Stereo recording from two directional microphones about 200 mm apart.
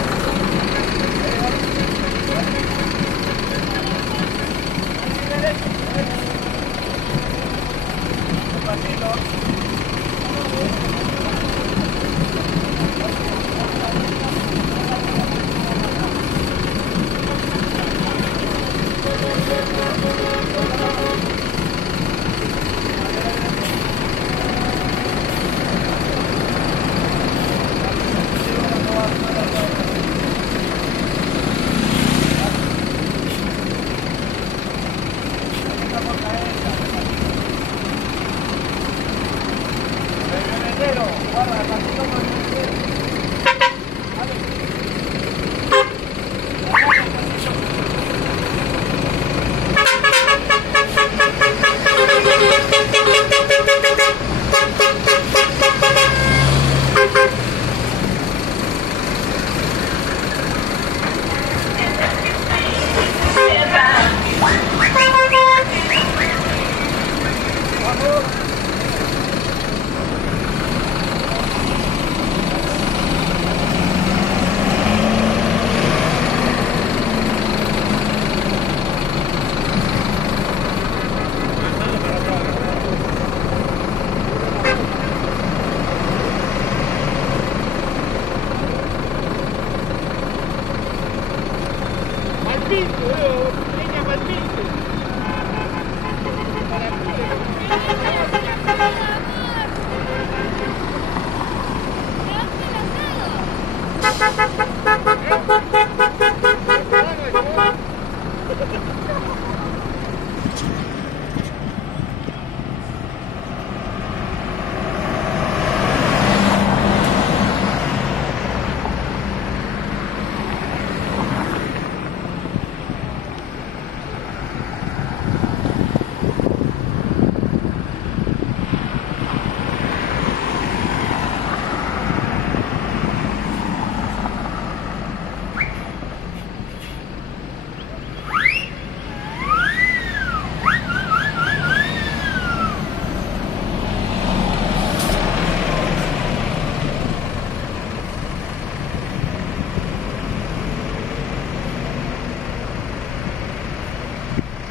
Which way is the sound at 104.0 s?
10° left (ahead or behind).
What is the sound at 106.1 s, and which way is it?
Vehicle, 50° left (ahead or behind).